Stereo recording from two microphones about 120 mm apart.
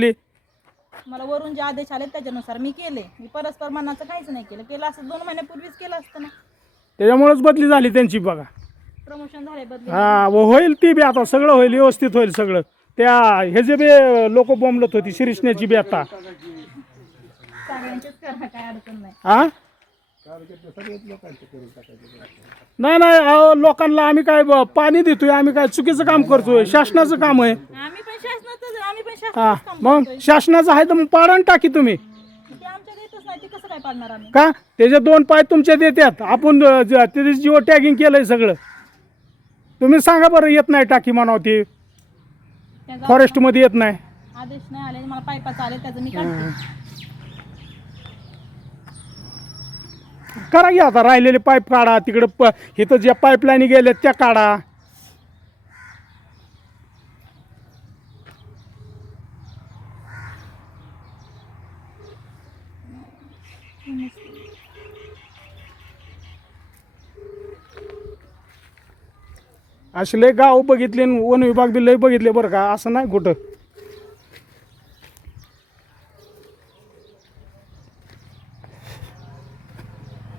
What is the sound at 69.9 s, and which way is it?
A man's voice, centre (ahead or behind).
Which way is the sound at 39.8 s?
15° right (ahead or behind).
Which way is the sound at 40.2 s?
15° right (ahead or behind).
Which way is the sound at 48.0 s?
40° left (ahead or behind).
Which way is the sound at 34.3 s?
5° right (ahead or behind).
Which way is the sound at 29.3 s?
5° right (ahead or behind).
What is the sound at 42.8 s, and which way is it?
Speech, 25° right (ahead or behind).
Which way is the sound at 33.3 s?
40° right (ahead or behind).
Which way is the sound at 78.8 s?
5° right (ahead or behind).